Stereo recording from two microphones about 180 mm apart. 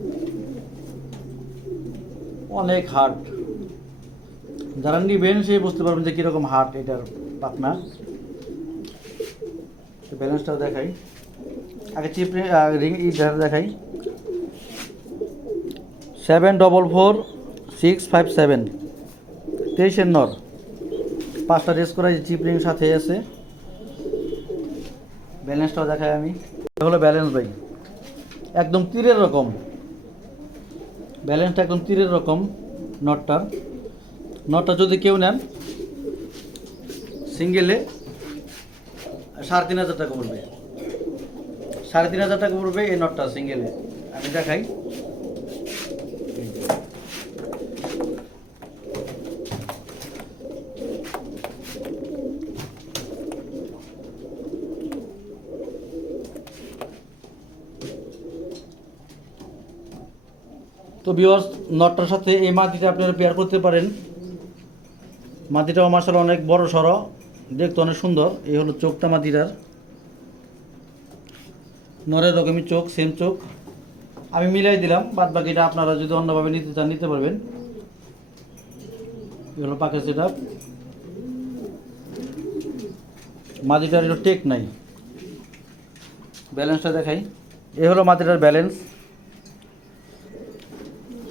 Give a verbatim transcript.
অনেক হার্ড, যারা নিবেন সে বুঝতে পারবেন যে কীরকম হার্ড এটার পাতনা। ব্যালেন্সটাও দেখাই, আগে চিপ রিং ইটার দেখাই, seven double four six five seven তেইশের নর, পাঁচটা রেস করা চিপ রিং সাথে আছে। ব্যালেন্সটাও দেখাই আমি, এটা হলো ব্যালেন্স ভাই, একদম তীরের রকম ব্যালেন্সটা, একদম তীরের রকম নটটার। নটটা যদি কেউ নেন সিঙ্গেলে সাড়ে তিন হাজার টাকা পড়বে, সাড়ে তিন হাজার টাকা পড়বে এই নটটা সিঙ্গেলে। আমি দেখাই, তো ভিউয়ার্স নটটার সাথে এই মাটিটা আপনারা পেয়ার করতে পারেন। মাটিটাও মাশাআল্লাহ অনেক বড় সড়ো, দেখতে অনেক সুন্দর। এই হলো চোখটা মাটিটার, নরের রকমই চোখ, সেম চোখ। আমি মিলাই দিলাম, বাদ বাকিটা আপনারা যদি অন্যভাবে নিতে চান নিতে পারবেন। এই হলো পাখের সেট আপ। মাটিটার এটা টেক নাই। ব্যালেন্সটা দেখাই, এই হলো মাটিটার ব্যালেন্স।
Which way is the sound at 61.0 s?
30° right (ahead or behind).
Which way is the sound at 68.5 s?
45° right (ahead or behind).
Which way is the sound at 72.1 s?
55° right (ahead or behind).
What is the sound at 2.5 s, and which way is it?
Speech, 25° right (ahead or behind).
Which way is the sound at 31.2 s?
30° right (ahead or behind).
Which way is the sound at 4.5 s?
25° right (ahead or behind).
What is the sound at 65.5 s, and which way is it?
Speech, 45° right (ahead or behind).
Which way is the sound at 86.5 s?
10° right (ahead or behind).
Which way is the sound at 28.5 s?
25° right (ahead or behind).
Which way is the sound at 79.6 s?
30° right (ahead or behind).